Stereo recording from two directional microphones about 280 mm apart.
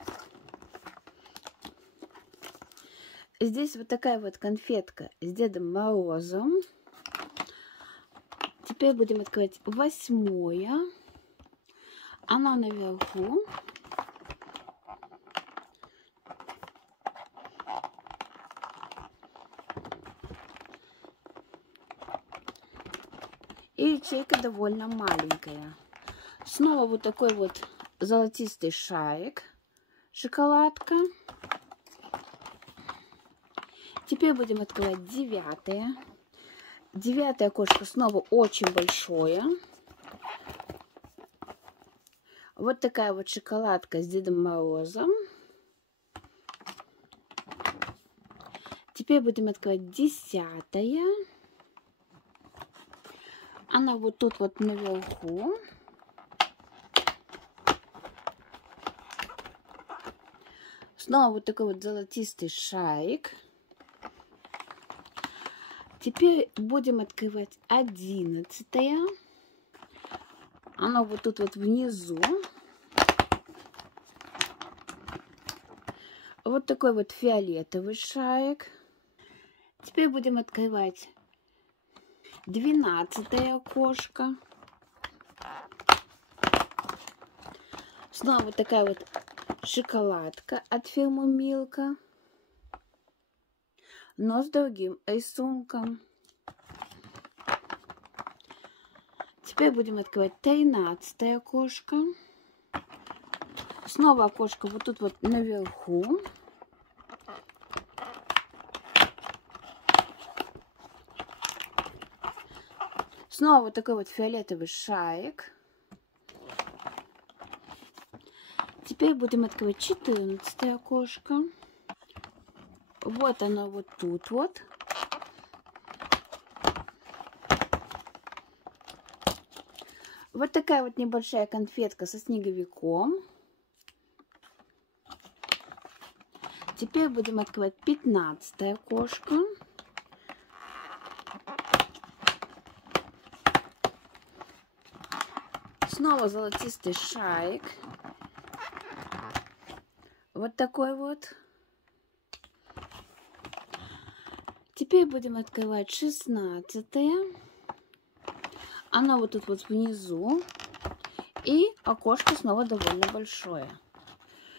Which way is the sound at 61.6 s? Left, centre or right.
Centre.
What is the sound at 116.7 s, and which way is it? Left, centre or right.
Typing, left.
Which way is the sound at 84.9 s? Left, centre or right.
Centre.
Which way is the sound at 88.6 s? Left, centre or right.
Left.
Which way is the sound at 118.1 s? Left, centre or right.
Centre.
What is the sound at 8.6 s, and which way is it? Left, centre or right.
Speech, left.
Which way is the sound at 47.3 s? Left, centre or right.
Centre.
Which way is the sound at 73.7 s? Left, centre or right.
Centre.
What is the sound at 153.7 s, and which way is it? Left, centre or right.
Speech, centre.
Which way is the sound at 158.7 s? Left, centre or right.
Left.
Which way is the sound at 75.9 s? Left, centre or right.
Centre.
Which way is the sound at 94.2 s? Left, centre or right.
Centre.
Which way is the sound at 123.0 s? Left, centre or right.
Left.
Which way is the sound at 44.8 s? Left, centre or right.
Left.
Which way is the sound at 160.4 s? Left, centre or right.
Centre.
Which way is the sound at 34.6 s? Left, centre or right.
Centre.